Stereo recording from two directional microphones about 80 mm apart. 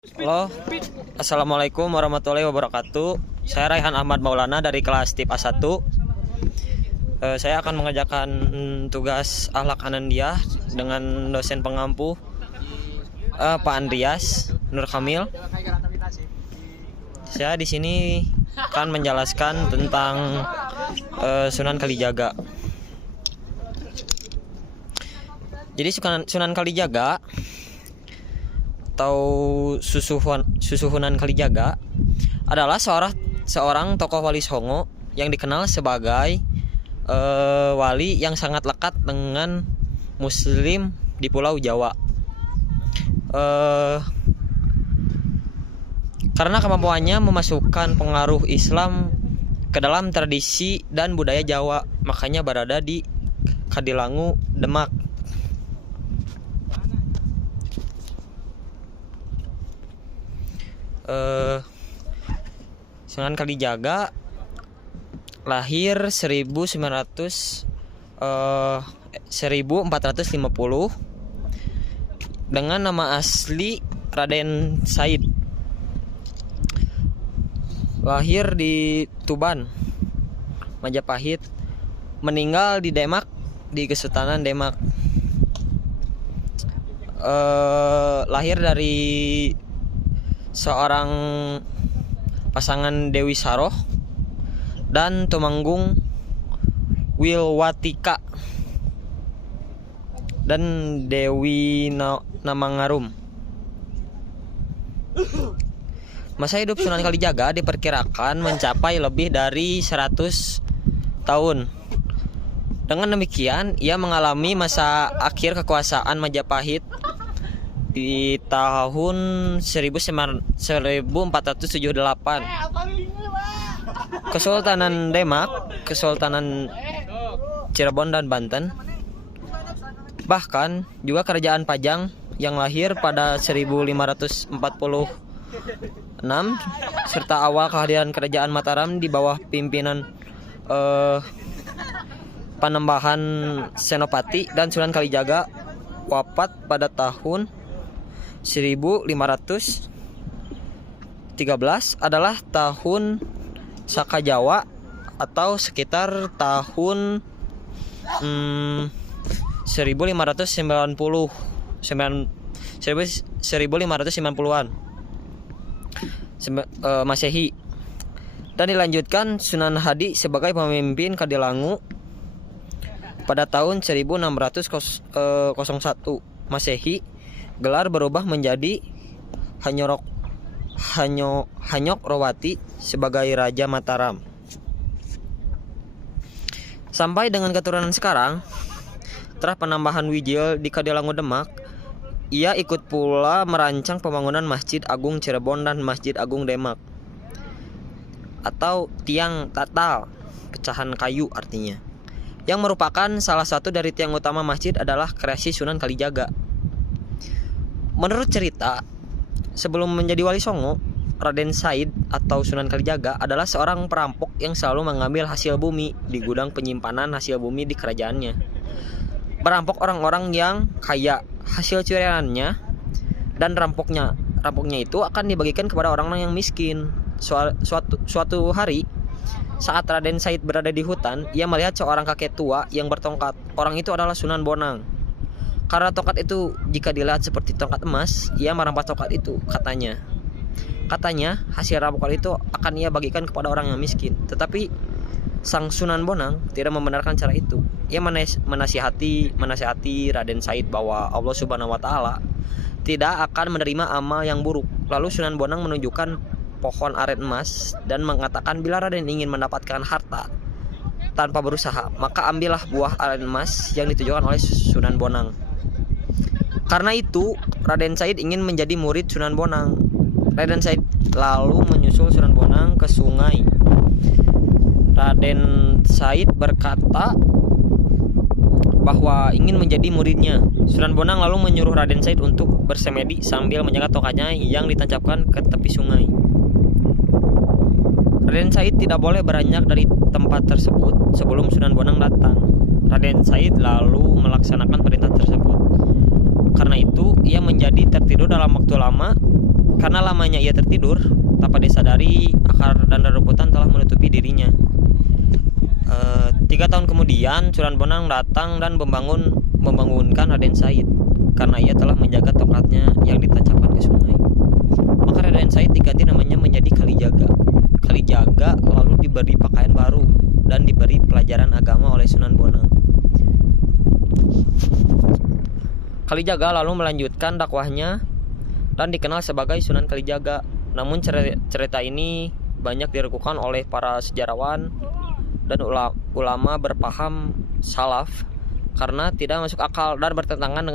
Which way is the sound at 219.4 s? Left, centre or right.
Centre.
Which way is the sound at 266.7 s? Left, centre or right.
Centre.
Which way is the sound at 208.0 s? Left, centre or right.
Centre.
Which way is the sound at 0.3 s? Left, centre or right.
Centre.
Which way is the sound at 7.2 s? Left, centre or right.
Centre.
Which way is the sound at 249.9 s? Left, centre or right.
Centre.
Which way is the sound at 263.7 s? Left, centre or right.
Centre.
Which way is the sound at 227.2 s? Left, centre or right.
Centre.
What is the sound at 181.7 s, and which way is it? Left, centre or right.
Speech, left.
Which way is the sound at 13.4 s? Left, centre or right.
Centre.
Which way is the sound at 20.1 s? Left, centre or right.
Centre.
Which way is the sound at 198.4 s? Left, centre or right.
Centre.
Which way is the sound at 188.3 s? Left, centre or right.
Centre.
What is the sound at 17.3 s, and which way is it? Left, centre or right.
A man's voice, centre.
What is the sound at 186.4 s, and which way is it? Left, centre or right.
Speech, centre.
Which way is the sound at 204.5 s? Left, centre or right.
Centre.